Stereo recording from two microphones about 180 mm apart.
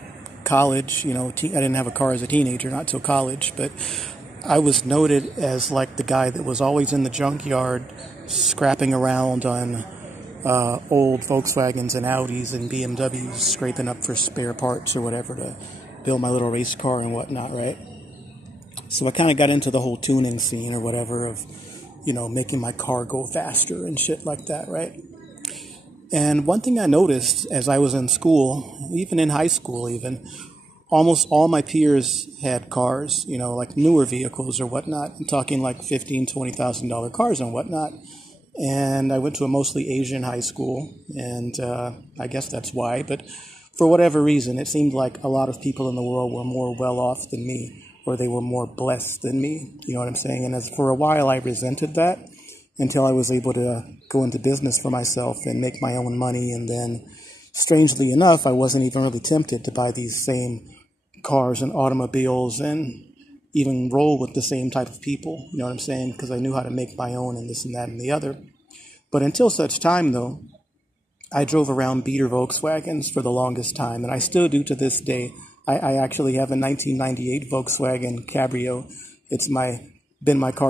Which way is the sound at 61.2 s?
5° left (ahead or behind).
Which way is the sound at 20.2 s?
20° left (ahead or behind).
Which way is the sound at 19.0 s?
30° left (ahead or behind).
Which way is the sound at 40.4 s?
Centre (ahead or behind).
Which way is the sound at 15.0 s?
25° left (ahead or behind).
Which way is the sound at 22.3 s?
15° left (ahead or behind).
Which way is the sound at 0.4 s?
15° left (ahead or behind).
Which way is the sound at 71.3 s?
5° left (ahead or behind).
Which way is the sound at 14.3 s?
15° left (ahead or behind).